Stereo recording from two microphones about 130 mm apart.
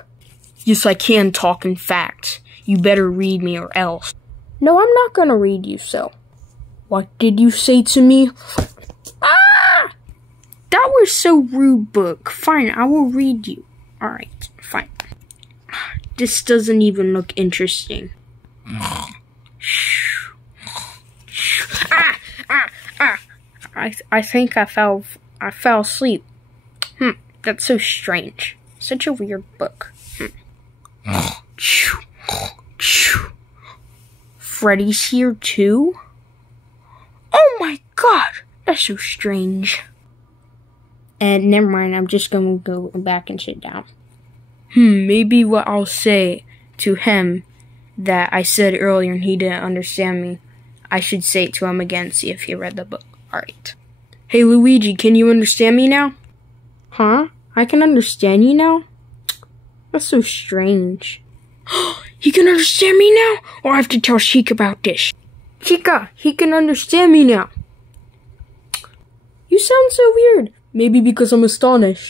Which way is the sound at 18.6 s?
10° right (ahead or behind).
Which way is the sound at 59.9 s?
45° left (ahead or behind).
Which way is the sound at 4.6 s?
40° left (ahead or behind).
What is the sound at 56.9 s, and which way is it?
Speech, 55° left (ahead or behind).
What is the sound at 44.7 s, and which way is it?
Speech, 5° right (ahead or behind).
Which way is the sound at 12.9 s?
5° left (ahead or behind).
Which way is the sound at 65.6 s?
15° right (ahead or behind).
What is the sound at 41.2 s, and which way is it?
Speech, 75° left (ahead or behind).